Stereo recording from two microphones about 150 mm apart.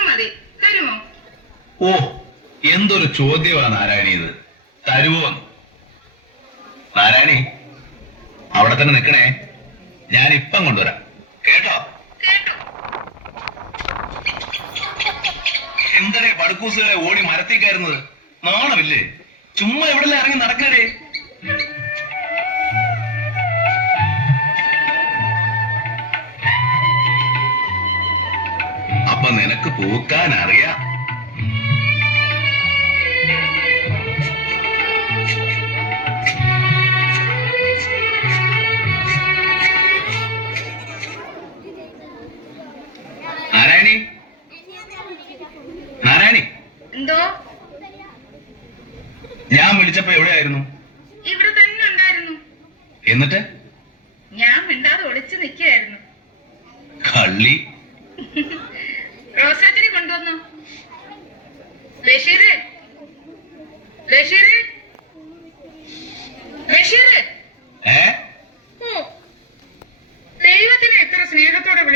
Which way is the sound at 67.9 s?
50° left (ahead or behind).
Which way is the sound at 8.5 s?
55° left (ahead or behind).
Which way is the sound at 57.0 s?
60° left (ahead or behind).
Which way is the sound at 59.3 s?
60° left (ahead or behind).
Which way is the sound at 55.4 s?
55° left (ahead or behind).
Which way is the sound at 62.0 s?
60° left (ahead or behind).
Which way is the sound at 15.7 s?
60° left (ahead or behind).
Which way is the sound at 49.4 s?
55° left (ahead or behind).